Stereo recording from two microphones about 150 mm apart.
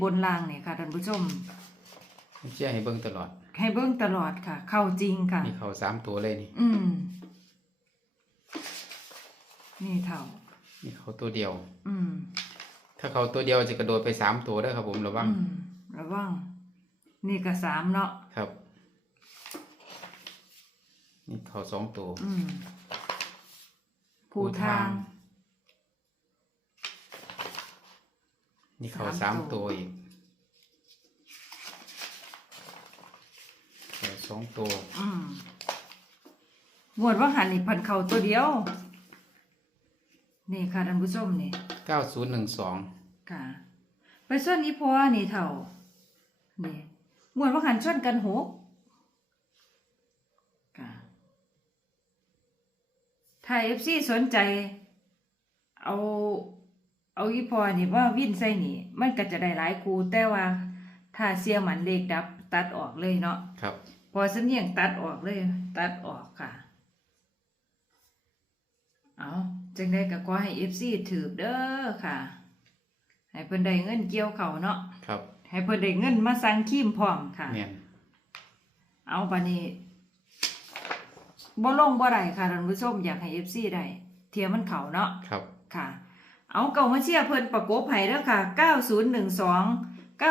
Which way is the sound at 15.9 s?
10° left (ahead or behind).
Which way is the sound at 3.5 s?
15° left (ahead or behind).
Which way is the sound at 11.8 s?
15° left (ahead or behind).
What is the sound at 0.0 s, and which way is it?
Speech, 15° left (ahead or behind).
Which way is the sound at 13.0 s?
15° right (ahead or behind).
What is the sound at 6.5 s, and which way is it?
Speech, 15° left (ahead or behind).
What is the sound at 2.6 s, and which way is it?
Speech, 15° right (ahead or behind).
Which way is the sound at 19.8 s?
40° left (ahead or behind).